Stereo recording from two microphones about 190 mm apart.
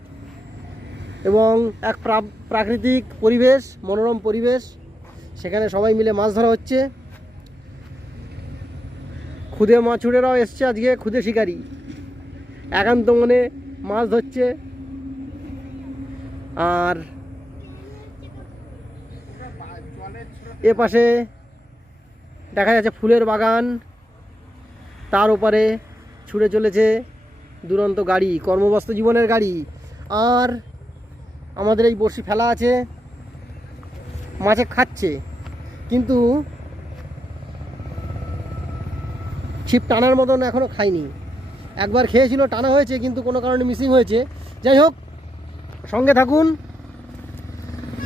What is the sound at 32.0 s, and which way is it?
Speech, 20° right (ahead or behind).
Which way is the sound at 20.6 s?
10° right (ahead or behind).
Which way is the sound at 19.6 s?
45° left (ahead or behind).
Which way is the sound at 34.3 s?
15° right (ahead or behind).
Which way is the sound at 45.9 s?
10° left (ahead or behind).